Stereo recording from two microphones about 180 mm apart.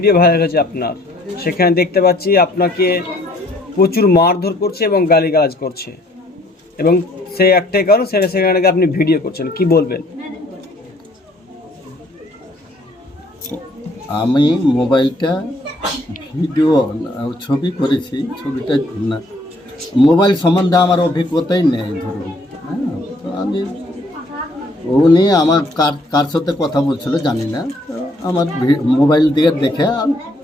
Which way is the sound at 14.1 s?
25° left (ahead or behind).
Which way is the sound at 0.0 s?
60° left (ahead or behind).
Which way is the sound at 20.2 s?
20° left (ahead or behind).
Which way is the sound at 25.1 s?
20° left (ahead or behind).